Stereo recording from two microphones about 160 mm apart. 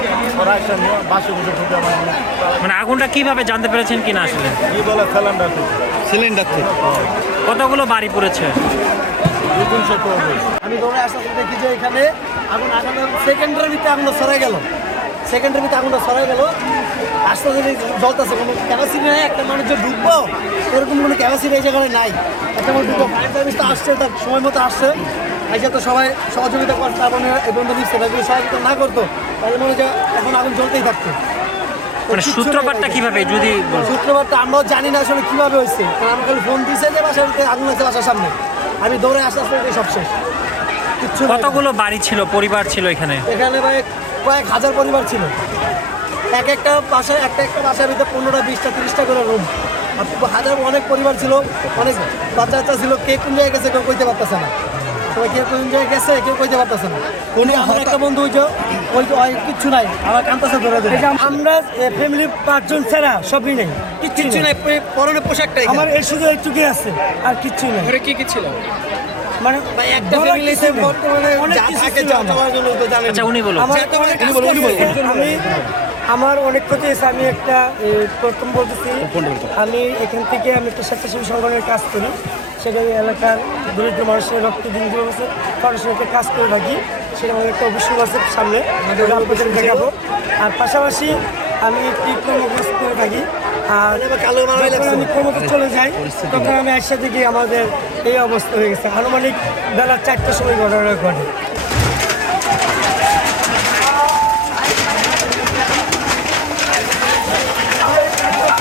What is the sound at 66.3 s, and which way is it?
Speech, 45° right (ahead or behind).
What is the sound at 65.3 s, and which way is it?
Speech, 90° right.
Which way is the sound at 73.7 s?
90° right.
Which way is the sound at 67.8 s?
90° right.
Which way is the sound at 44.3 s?
35° right (ahead or behind).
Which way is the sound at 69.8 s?
90° right.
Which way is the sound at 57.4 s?
90° right.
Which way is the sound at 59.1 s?
35° right (ahead or behind).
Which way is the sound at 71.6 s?
90° right.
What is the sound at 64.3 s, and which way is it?
Speech, 90° right.